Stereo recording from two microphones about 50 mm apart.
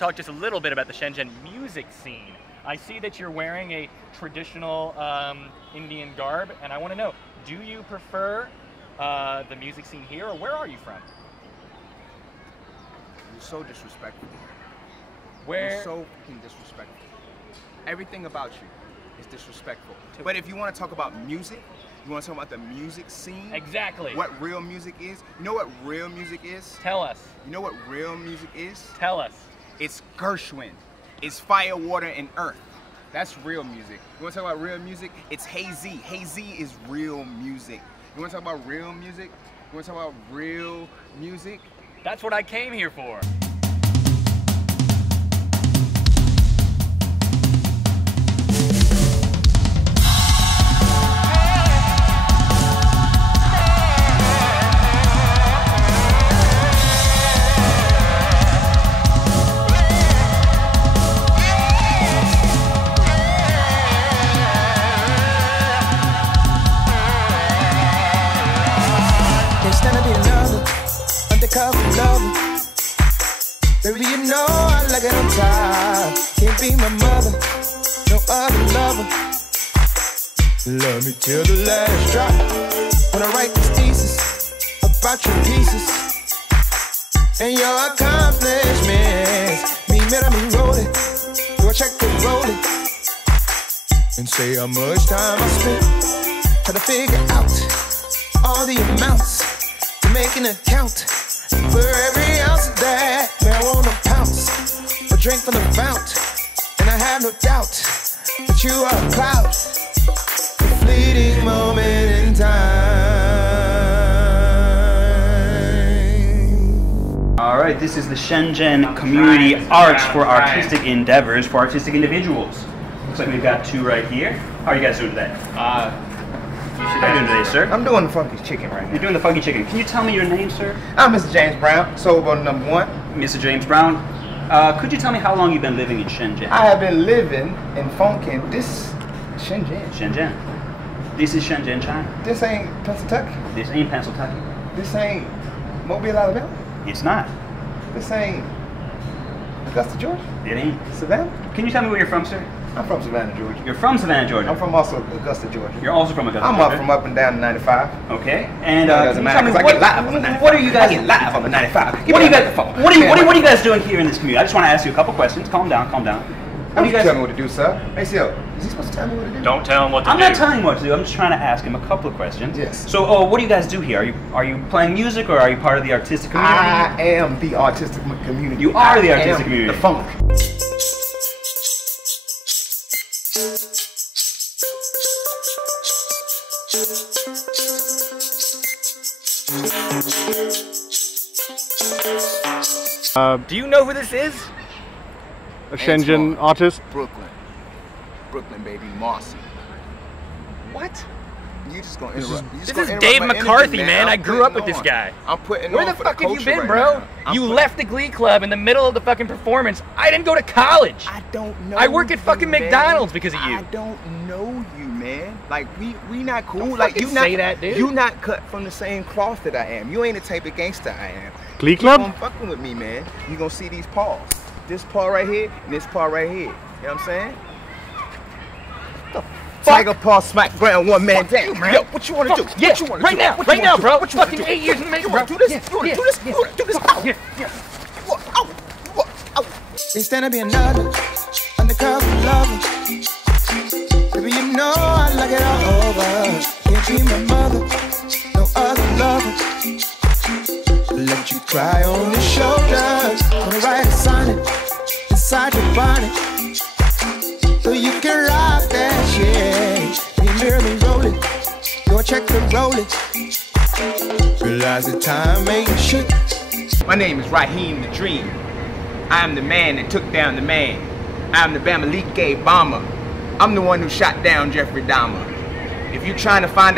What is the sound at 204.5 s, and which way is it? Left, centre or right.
Speech, right.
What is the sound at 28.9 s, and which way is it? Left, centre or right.
Speech, centre.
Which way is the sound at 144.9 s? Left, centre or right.
Centre.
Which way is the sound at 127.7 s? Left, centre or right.
Centre.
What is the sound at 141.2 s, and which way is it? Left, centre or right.
Speech, centre.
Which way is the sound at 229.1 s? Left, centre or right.
Centre.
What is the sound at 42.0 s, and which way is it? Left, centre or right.
Music, centre.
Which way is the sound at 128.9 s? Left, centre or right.
Right.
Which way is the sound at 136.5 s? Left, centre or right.
Centre.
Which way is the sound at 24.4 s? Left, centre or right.
Centre.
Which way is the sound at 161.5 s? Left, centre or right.
Centre.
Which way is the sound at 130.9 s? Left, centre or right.
Centre.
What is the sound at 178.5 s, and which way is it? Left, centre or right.
A man's voice, right.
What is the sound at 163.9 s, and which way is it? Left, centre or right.
A man's voice, right.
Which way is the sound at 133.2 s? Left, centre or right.
Right.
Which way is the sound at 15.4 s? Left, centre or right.
Left.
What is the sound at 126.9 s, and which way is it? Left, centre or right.
Speech, right.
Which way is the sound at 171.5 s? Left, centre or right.
Centre.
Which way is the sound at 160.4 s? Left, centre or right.
Centre.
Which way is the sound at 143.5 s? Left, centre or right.
Right.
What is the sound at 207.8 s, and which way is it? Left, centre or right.
Speech, centre.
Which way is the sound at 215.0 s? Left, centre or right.
Centre.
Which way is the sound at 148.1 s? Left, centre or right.
Centre.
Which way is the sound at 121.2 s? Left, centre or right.
Right.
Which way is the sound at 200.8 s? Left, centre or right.
Right.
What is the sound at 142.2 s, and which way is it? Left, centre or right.
A man's voice, centre.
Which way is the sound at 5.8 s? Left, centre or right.
Left.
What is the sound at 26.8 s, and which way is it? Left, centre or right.
Speech, centre.